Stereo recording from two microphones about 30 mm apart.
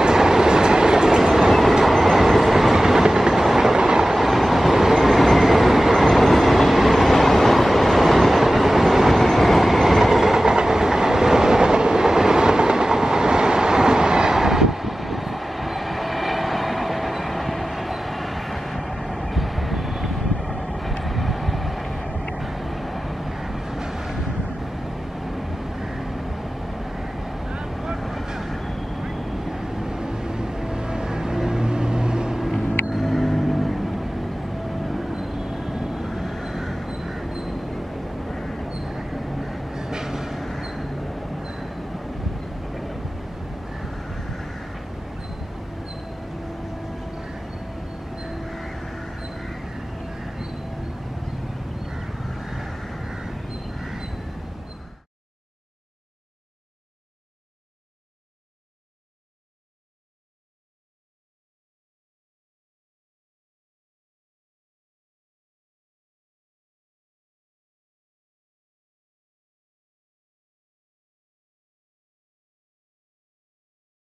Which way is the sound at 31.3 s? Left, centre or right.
Centre.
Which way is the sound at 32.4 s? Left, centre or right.
Centre.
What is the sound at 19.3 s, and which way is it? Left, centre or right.
Vehicle, centre.